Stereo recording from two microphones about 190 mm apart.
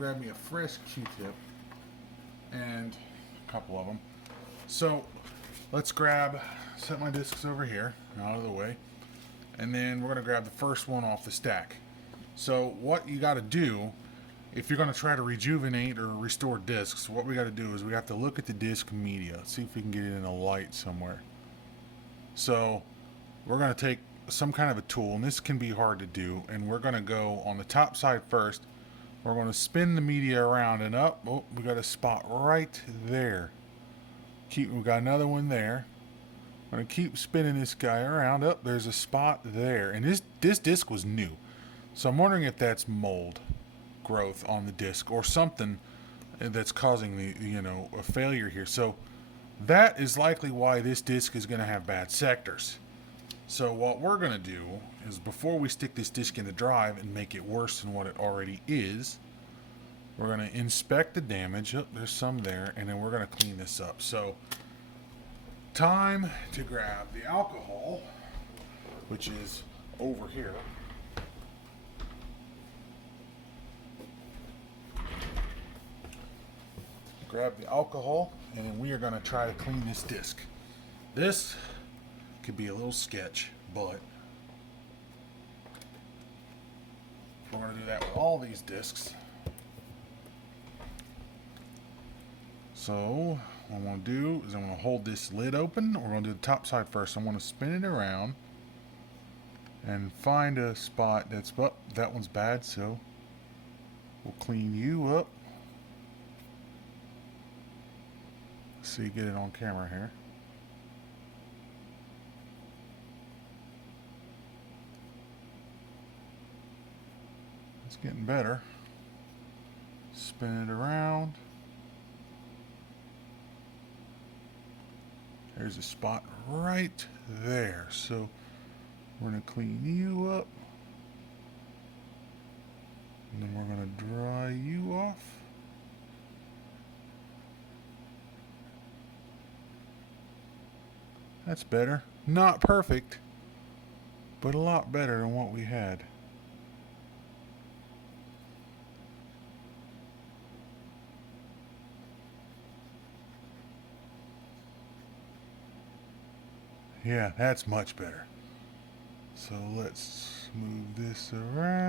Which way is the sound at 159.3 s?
60° right (ahead or behind).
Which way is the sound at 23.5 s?
60° right (ahead or behind).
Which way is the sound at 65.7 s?
60° right (ahead or behind).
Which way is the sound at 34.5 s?
60° right (ahead or behind).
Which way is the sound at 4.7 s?
60° right (ahead or behind).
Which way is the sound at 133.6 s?
55° right (ahead or behind).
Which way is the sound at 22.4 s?
60° right (ahead or behind).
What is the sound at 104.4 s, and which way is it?
Speech, 60° right (ahead or behind).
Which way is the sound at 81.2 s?
60° right (ahead or behind).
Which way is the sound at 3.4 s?
50° right (ahead or behind).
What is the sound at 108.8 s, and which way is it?
Speech, 60° right (ahead or behind).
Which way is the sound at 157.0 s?
55° right (ahead or behind).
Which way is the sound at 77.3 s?
30° right (ahead or behind).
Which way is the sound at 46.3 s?
60° right (ahead or behind).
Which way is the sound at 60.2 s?
60° right (ahead or behind).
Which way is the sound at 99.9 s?
60° right (ahead or behind).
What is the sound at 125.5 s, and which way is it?
Speech, 55° right (ahead or behind).